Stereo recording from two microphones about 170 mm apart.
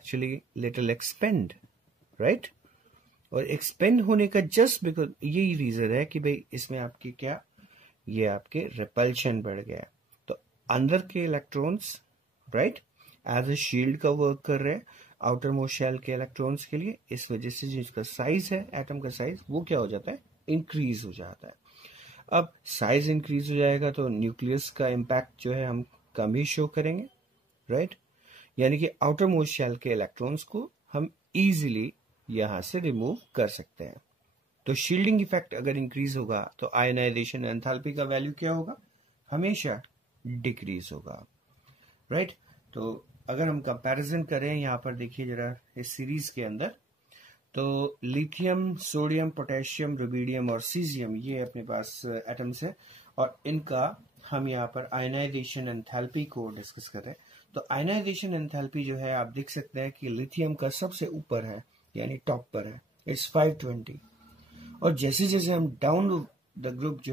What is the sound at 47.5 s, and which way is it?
Speech, 50° right (ahead or behind).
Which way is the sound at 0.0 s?
50° right (ahead or behind).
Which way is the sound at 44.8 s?
50° right (ahead or behind).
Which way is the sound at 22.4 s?
40° right (ahead or behind).